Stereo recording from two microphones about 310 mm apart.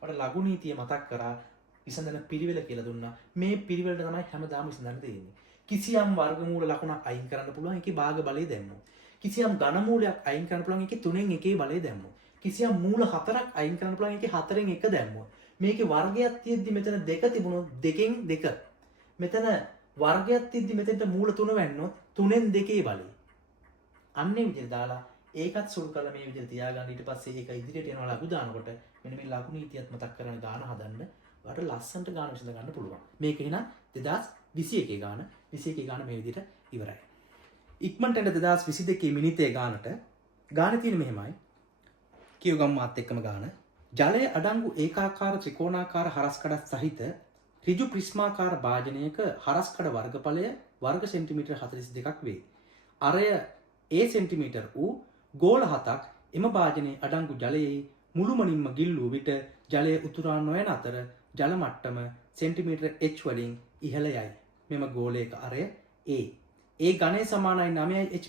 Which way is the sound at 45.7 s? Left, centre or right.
Centre.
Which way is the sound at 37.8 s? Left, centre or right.
Centre.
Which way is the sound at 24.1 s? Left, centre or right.
Right.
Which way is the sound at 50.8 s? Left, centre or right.
Centre.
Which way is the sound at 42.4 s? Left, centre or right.
Right.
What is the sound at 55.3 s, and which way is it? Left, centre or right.
Speech, centre.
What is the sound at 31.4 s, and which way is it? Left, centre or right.
Speech, right.